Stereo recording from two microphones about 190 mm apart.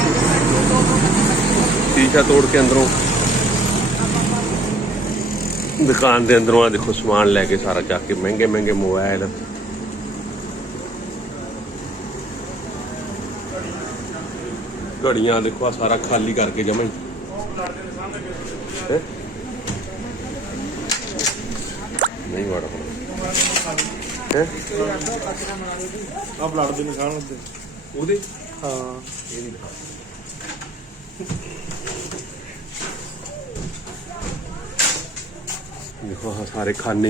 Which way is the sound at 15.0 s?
25° left (ahead or behind).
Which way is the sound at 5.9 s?
10° left (ahead or behind).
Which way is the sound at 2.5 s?
5° left (ahead or behind).